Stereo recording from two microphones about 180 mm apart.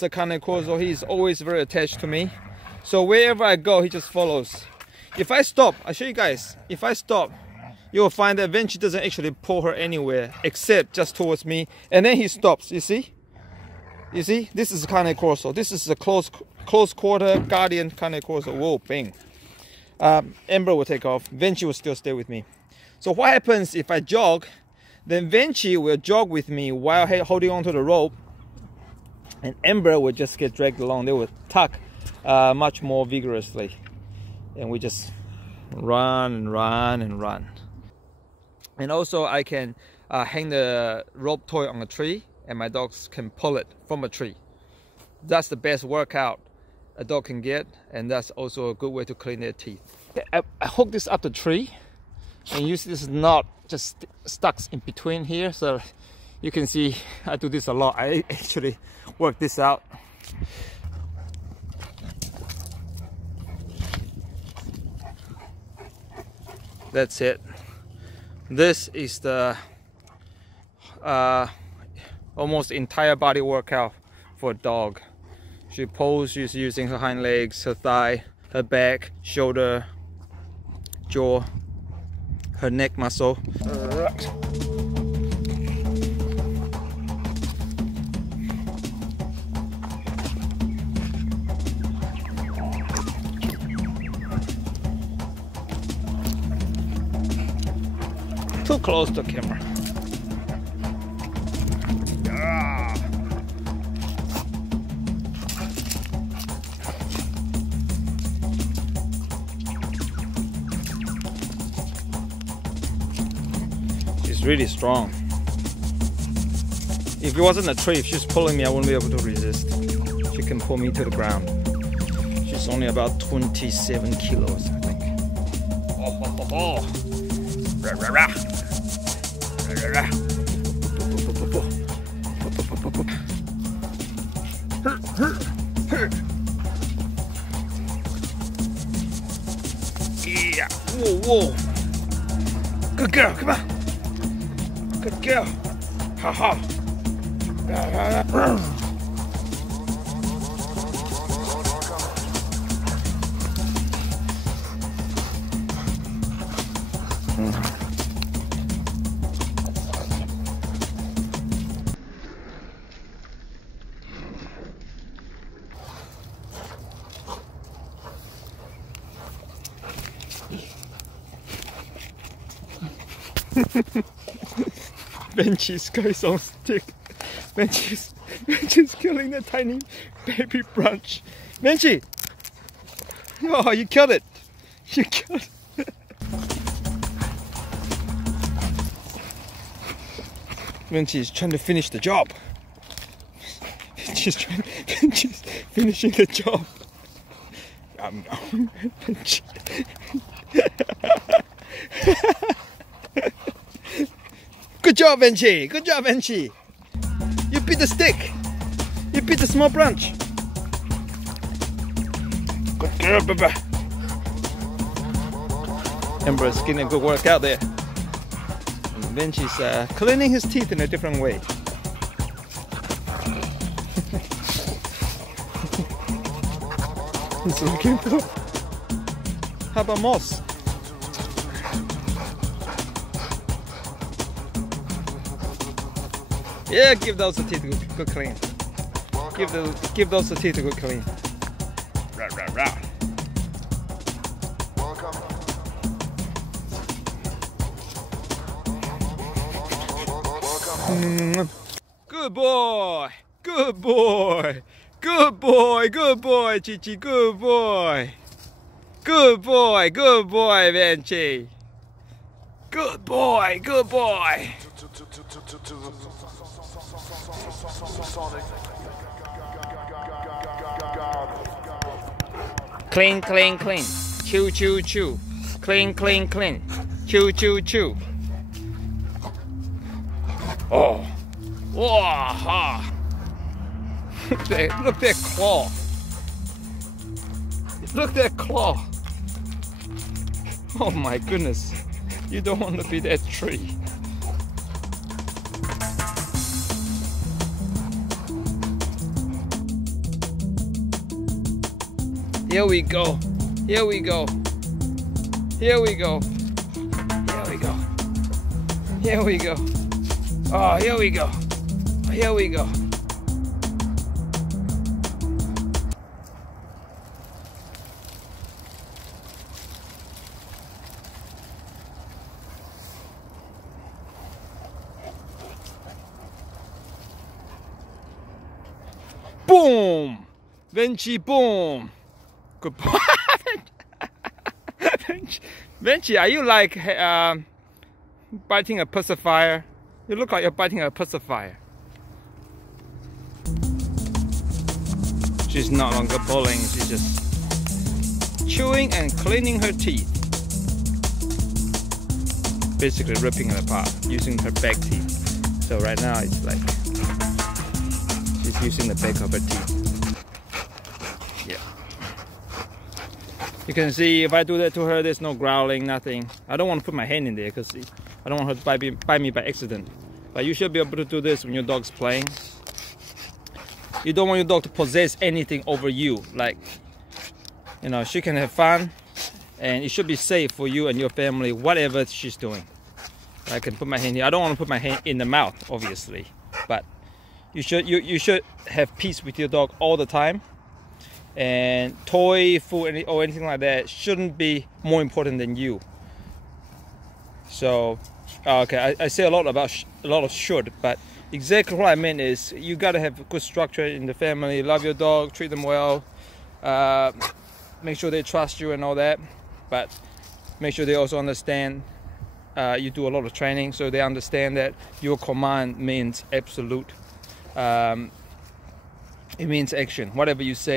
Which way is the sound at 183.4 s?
5° left (ahead or behind).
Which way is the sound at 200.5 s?
5° right (ahead or behind).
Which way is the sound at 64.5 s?
Centre (ahead or behind).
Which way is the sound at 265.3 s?
Centre (ahead or behind).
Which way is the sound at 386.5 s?
15° right (ahead or behind).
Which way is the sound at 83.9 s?
Centre (ahead or behind).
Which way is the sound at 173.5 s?
5° left (ahead or behind).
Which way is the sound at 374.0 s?
Centre (ahead or behind).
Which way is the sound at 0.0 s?
Centre (ahead or behind).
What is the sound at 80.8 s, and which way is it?
Biting, 5° right (ahead or behind).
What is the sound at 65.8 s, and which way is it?
Dog, 15° left (ahead or behind).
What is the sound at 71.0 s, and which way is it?
Speech, centre (ahead or behind).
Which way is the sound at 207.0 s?
Centre (ahead or behind).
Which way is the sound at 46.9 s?
5° right (ahead or behind).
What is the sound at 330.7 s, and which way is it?
Speech, centre (ahead or behind).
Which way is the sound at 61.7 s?
5° right (ahead or behind).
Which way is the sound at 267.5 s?
Centre (ahead or behind).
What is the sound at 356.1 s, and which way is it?
Speech, 15° left (ahead or behind).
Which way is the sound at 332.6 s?
5° right (ahead or behind).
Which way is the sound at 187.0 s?
Centre (ahead or behind).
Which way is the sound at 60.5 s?
Centre (ahead or behind).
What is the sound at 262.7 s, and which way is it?
Speech, centre (ahead or behind).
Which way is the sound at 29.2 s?
10° left (ahead or behind).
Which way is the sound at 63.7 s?
5° right (ahead or behind).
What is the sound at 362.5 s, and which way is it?
Dog, 5° right (ahead or behind).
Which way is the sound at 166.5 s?
5° right (ahead or behind).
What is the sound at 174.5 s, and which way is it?
Speech, centre (ahead or behind).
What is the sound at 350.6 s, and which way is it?
Music, centre (ahead or behind).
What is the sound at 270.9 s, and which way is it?
Run, centre (ahead or behind).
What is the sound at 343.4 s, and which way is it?
Music, centre (ahead or behind).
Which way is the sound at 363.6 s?
5° left (ahead or behind).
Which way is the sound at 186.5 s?
Centre (ahead or behind).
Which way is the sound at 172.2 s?
50° right (ahead or behind).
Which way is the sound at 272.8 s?
Centre (ahead or behind).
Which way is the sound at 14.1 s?
5° right (ahead or behind).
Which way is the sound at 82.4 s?
Centre (ahead or behind).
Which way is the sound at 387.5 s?
Centre (ahead or behind).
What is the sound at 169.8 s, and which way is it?
Dog, 40° right (ahead or behind).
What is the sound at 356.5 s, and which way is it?
Music, centre (ahead or behind).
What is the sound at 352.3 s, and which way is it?
Speech, centre (ahead or behind).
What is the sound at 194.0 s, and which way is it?
Speech, 5° right (ahead or behind).